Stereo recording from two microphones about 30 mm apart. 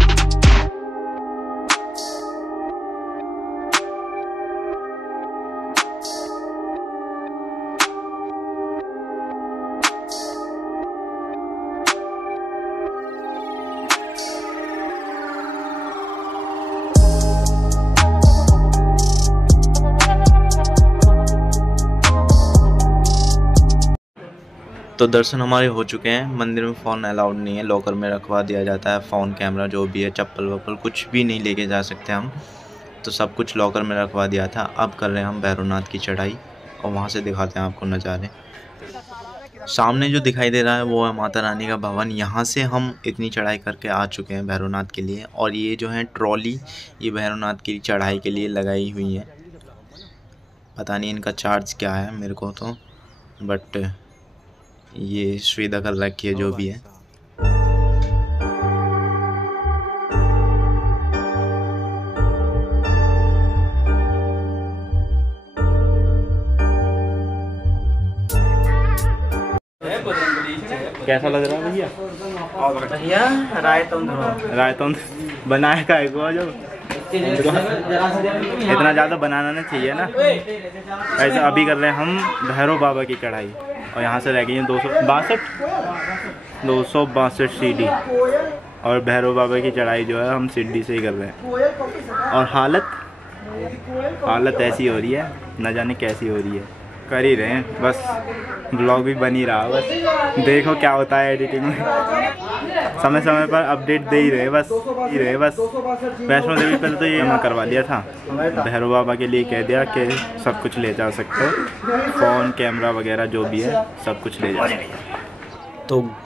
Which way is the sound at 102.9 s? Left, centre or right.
Centre.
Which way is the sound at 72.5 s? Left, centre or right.
Centre.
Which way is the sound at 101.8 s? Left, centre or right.
Left.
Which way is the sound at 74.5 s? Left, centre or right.
Centre.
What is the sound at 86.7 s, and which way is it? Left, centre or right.
A man's voice, centre.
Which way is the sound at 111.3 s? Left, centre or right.
Centre.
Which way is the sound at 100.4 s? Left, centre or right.
Centre.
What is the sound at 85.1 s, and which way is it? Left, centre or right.
Speech, right.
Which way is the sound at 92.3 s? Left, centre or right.
Centre.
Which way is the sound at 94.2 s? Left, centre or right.
Centre.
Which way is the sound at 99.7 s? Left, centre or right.
Left.